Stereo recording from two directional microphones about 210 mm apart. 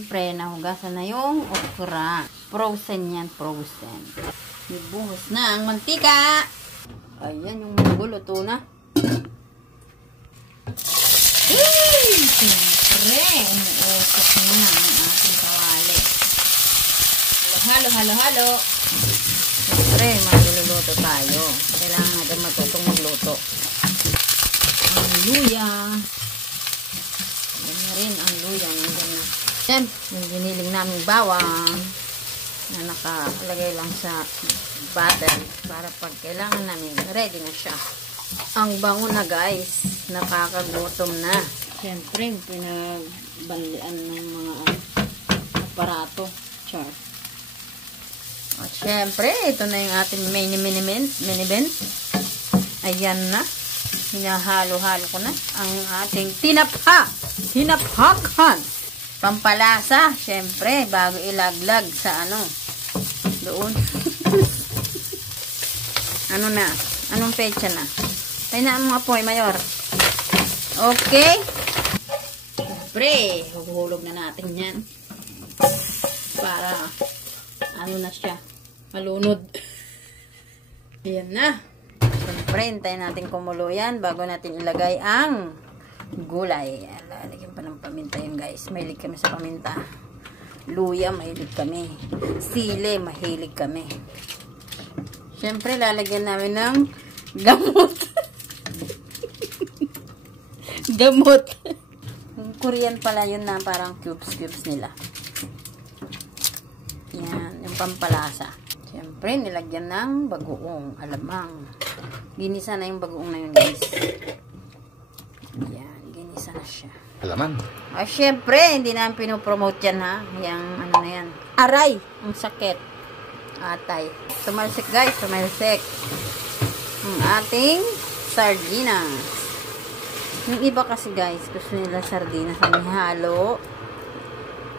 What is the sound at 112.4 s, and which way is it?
A woman's voice, 15° right (ahead or behind).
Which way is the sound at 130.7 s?
15° right (ahead or behind).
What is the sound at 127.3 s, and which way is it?
A woman's voice, 10° right (ahead or behind).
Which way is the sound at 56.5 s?
10° right (ahead or behind).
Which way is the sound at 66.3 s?
5° right (ahead or behind).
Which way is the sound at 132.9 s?
20° right (ahead or behind).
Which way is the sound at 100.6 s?
25° right (ahead or behind).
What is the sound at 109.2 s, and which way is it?
Speech, 10° right (ahead or behind).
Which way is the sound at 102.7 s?
15° right (ahead or behind).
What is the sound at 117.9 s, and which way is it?
A woman's voice, 10° right (ahead or behind).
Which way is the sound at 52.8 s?
15° right (ahead or behind).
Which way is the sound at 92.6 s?
10° right (ahead or behind).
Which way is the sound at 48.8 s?
15° right (ahead or behind).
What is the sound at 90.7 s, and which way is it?
Speech, 10° right (ahead or behind).